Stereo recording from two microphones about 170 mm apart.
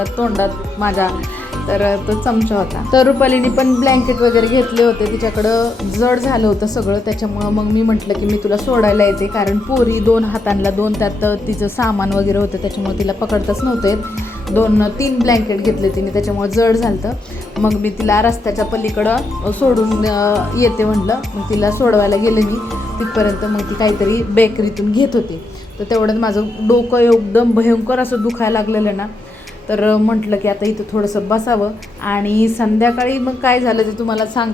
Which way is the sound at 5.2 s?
20° left (ahead or behind).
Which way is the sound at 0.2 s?
15° left (ahead or behind).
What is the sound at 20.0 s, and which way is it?
Speech, 20° left (ahead or behind).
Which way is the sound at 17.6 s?
Centre (ahead or behind).